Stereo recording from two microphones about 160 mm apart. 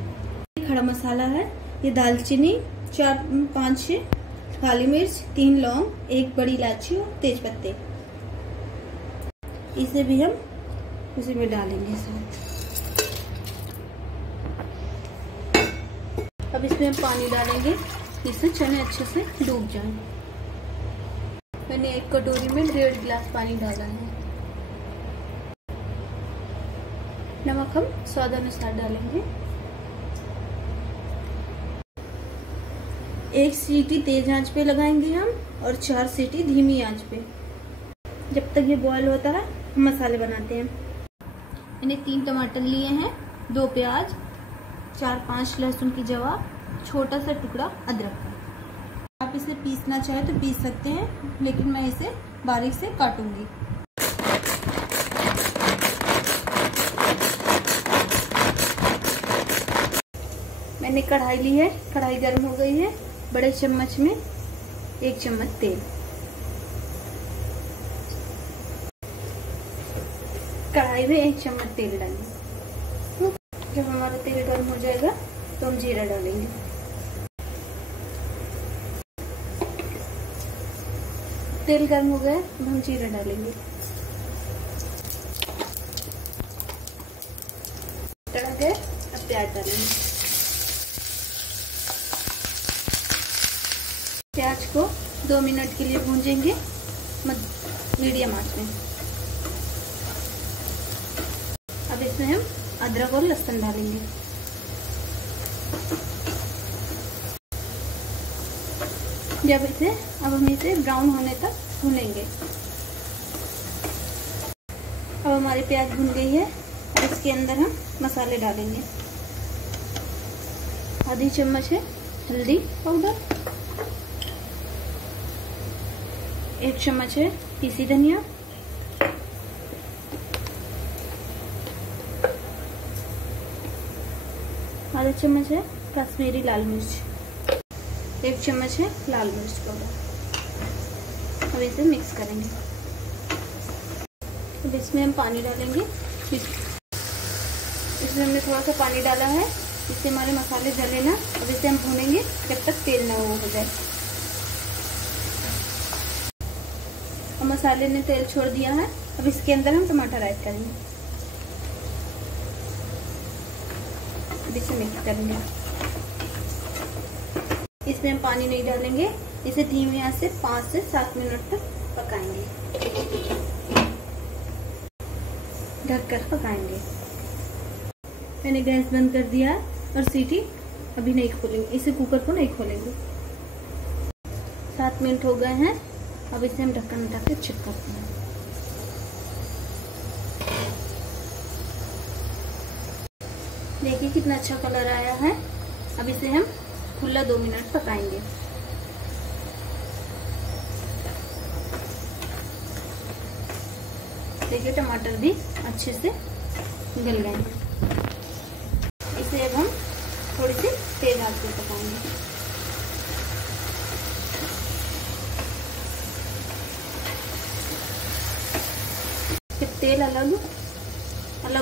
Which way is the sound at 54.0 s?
10° left (ahead or behind).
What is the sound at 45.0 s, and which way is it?
A woman's voice, 20° left (ahead or behind).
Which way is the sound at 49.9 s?
20° left (ahead or behind).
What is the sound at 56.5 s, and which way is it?
Rub, 5° left (ahead or behind).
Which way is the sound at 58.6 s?
20° left (ahead or behind).